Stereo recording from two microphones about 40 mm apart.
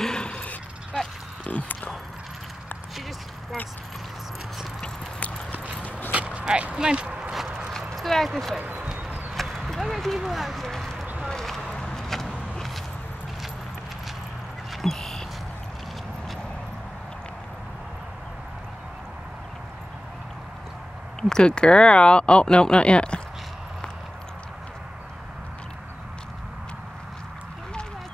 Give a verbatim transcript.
But she just wants space. Alright, come on. Let's go back this way. Look at people out here. Good girl. Oh, nope, not yet.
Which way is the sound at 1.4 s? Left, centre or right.
Left.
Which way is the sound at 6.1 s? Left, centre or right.
Right.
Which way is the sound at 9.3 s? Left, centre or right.
Centre.